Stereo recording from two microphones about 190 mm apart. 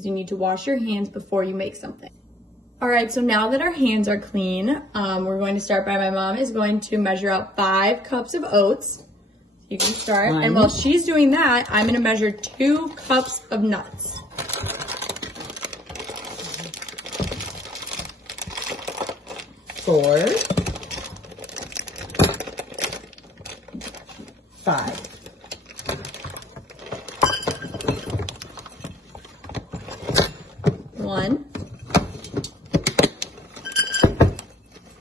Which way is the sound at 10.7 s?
Centre (ahead or behind).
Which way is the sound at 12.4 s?
5° right (ahead or behind).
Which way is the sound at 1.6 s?
Centre (ahead or behind).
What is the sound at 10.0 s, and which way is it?
A woman's voice, 20° right (ahead or behind).